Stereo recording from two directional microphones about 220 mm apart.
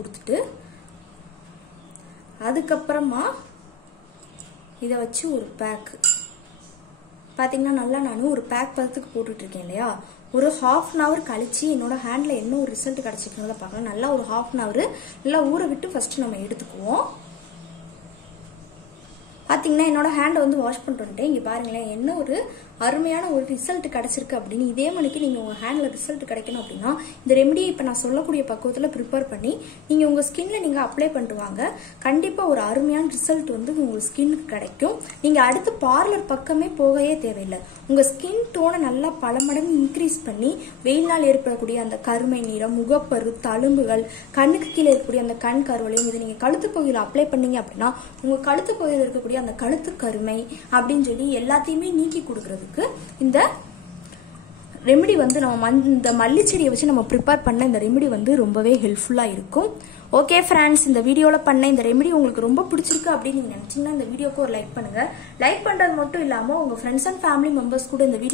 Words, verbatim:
கொடுத்துட்டு அதுக்கப்புறமா இதை வச்சு ஒரு பேக் பார்த்தீங்கன்னா நல்லா நான் ஒரு பேக் பதத்துக்கு போட்டுட்டு இருக்கேன் இல்லையா. ஒரு ஹாஃப் அன் அவர் கழிச்சு என்னோட ஹேண்ட்ல என்ன ஒரு ரிசல்ட் கிடைச்சிருக்கிறத பார்க்கலாம். நல்லா ஒரு ஹாஃப் அன் அவர் நல்லா ஊற விட்டு ஃபர்ஸ்ட் நம்ம எடுத்துக்குவோம். பார்த்தீங்கன்னா என்னோட ஹேண்டை வந்து வாஷ் பண்ணிட்டு இங்கே பாருங்களேன் என்ன ஒரு அருமையான ஒரு ரிசல்ட் கிடைச்சிருக்கு அப்படின்னு. இதே மணிக்கு நீங்கள் உங்கள் ஹேண்டில் ரிசல்ட் கிடைக்கணும் அப்படின்னா இந்த ரெமெடியை இப்போ நான் சொல்லக்கூடிய பக்குவத்தில் ப்ரிப்பேர் பண்ணி நீங்கள் உங்கள் ஸ்கின்ல நீங்கள் அப்ளை பண்ணிட்டு வாங்க. கண்டிப்பாக ஒரு அருமையான ரிசல்ட் வந்து உங்கள் ஸ்கின்னுக்கு கிடைக்கும். நீங்கள் அடுத்து பார்லர் பக்கமே போகவே தேவையில்லை. உங்கள் ஸ்கின் டோனை நல்லா பல மடங்கு இன்க்ரீஸ் பண்ணி வெயினால் ஏற்படக்கூடிய அந்த கருமை நிறம், முகப்பரு, தழும்புகள், கண்ணுக்கு கீழே இருக்கக்கூடிய அந்த கண் கருவலையும் இது நீங்கள் கழுத்து பகுதியில் அப்ளை பண்ணீங்க அப்படின்னா உங்கள் கழுத்து பகுதியில் இருக்கக்கூடிய அந்த கழுத்து கருமை அப்படின்னு சொல்லி எல்லாத்தையுமே நீக்கி கொடுக்கறதுக்கு இந்த ரெமெடி வந்து நம்ம இந்த மல்லிச்செடியை வச்சு நம்ம ப்ரிப்பேர் பண்ண இந்த ரெமெடி வந்து ரொம்பவே ஹெல்ப்ஃபுல்லா இருக்கும். ஓகே ஃப்ரெண்ட்ஸ், இந்த வீடியோவில் பண்ண இந்த ரெமெடி உங்களுக்கு ரொம்ப பிடிச்சிருக்கு அப்படின்னு நீங்கள் நினச்சிங்கன்னா இந்த வீடியோக்கு ஒரு லைக் பண்ணுங்க. லைக் பண்ணுறது மட்டும் இல்லாமல் உங்கள் ஃப்ரெண்ட்ஸ் அண்ட் ஃபேமிலி மெம்பர்ஸ் கூட இந்த வீடியோ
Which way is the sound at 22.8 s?
45° left (ahead or behind).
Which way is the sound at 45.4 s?
40° left (ahead or behind).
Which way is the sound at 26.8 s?
40° left (ahead or behind).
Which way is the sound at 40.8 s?
40° left (ahead or behind).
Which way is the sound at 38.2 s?
40° left (ahead or behind).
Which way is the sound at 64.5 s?
50° left (ahead or behind).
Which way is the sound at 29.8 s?
40° left (ahead or behind).